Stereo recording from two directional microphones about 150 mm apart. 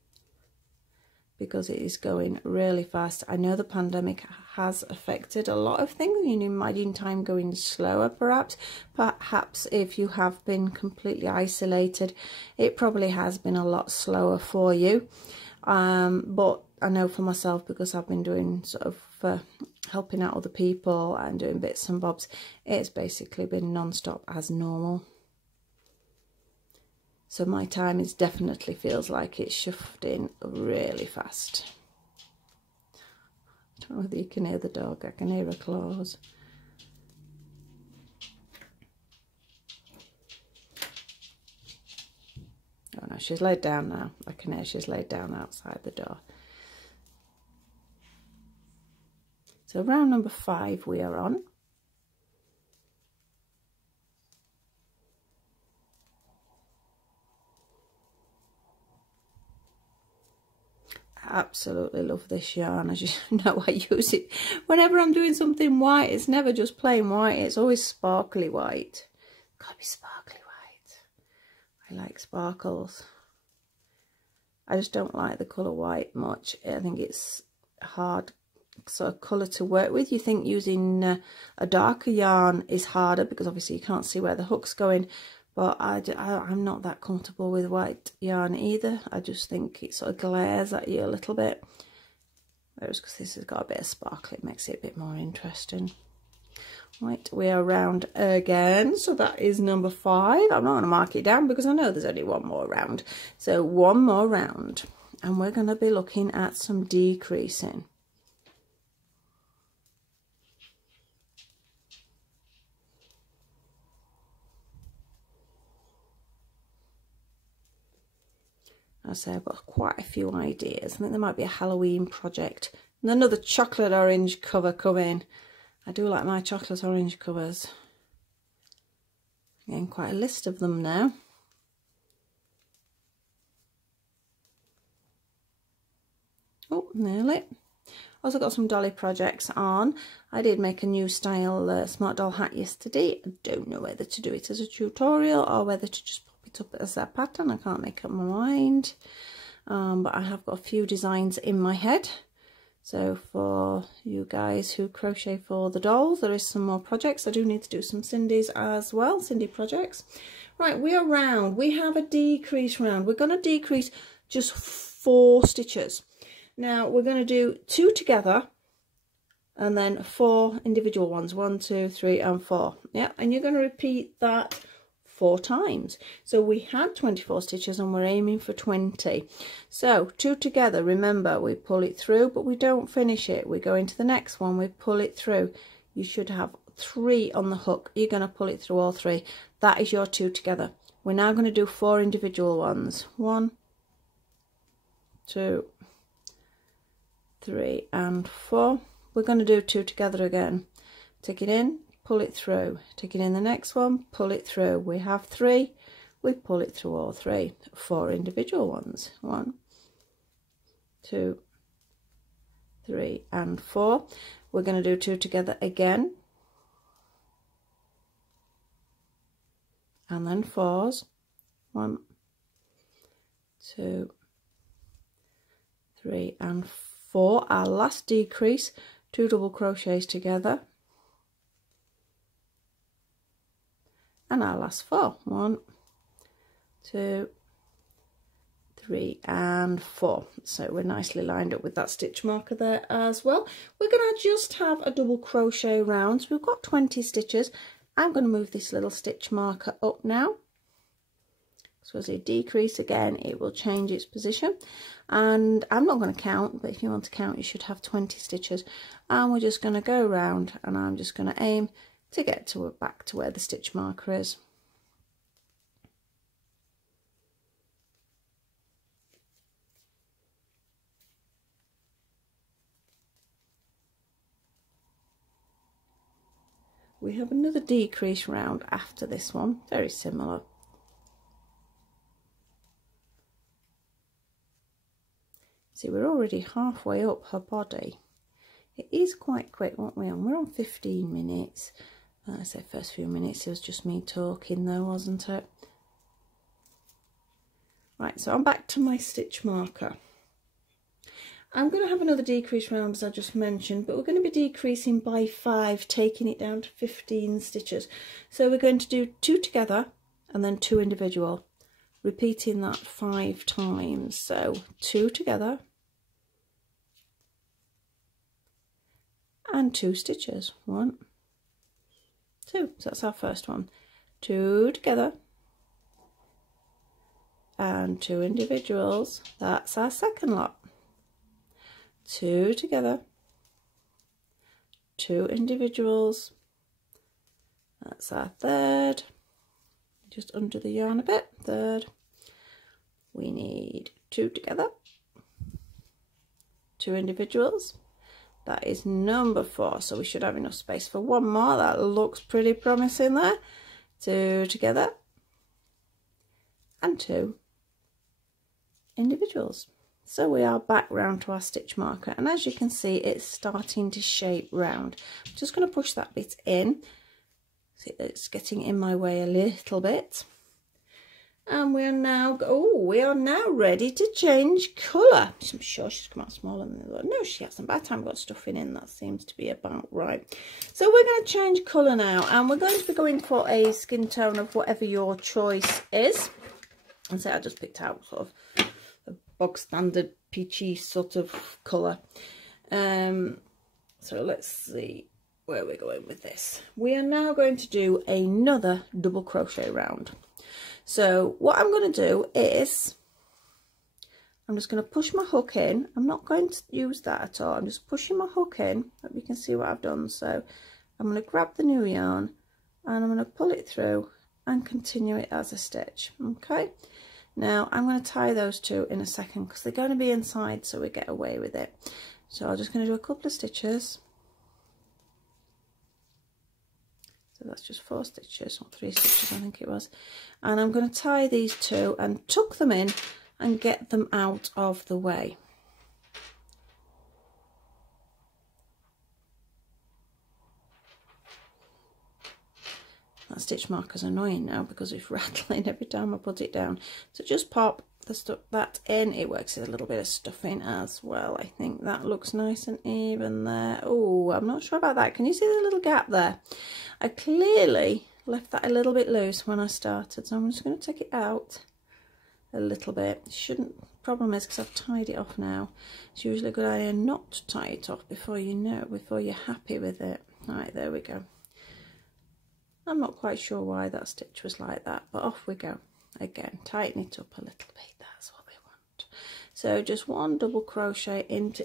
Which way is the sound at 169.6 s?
40° right (ahead or behind).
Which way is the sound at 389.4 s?
60° right (ahead or behind).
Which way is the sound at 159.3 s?
50° right (ahead or behind).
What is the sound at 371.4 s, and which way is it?
Speech, 55° right (ahead or behind).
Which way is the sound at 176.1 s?
55° right (ahead or behind).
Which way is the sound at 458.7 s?
35° right (ahead or behind).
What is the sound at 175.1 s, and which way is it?
Speech, 40° right (ahead or behind).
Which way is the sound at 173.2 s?
60° right (ahead or behind).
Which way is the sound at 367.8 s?
35° right (ahead or behind).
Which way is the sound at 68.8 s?
25° right (ahead or behind).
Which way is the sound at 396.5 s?
50° right (ahead or behind).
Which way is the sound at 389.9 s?
75° right (ahead or behind).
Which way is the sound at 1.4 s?
30° right (ahead or behind).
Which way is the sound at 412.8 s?
25° right (ahead or behind).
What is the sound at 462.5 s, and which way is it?
Speech, 30° right (ahead or behind).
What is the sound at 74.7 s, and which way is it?
Speech, 25° right (ahead or behind).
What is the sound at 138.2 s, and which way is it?
Speech, 40° right (ahead or behind).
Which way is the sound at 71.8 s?
25° right (ahead or behind).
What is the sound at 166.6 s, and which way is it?
A woman's voice, 55° right (ahead or behind).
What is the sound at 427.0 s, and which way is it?
Speech, 25° right (ahead or behind).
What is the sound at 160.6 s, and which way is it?
A woman's voice, 55° right (ahead or behind).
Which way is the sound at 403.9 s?
25° right (ahead or behind).